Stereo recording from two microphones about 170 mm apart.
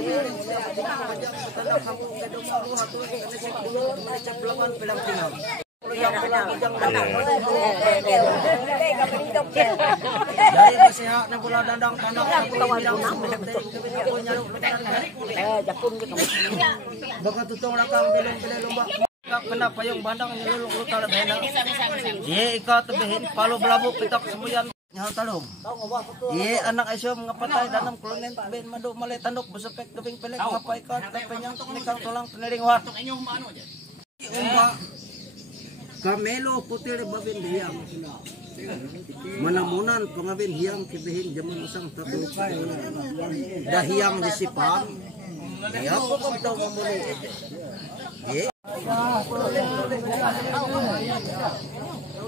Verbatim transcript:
Dari nasihat na pula dandang tandang baka tutong rakang belong belomba kena payung bandang nyeluluk lutal dena ye ika tebehin palu belabuk pitak semuyan nyahal talum ye anak isyom ngapatay danam klonen tebehin madu malay tanduk besepek geping pelek ngapai kat penyang nikang tulang penering wat umba kamelo putir babin hiyang manamunan pengabin hiyang kibihin jaman usang tatulukay dahiyang disipan ya po kung daw mamuli eh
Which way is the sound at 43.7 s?
70° right (ahead or behind).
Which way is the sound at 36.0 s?
75° right (ahead or behind).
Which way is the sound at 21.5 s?
55° right (ahead or behind).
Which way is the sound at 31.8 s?
Centre (ahead or behind).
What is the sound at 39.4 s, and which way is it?
Speech, 65° right (ahead or behind).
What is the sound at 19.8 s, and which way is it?
Speech, centre (ahead or behind).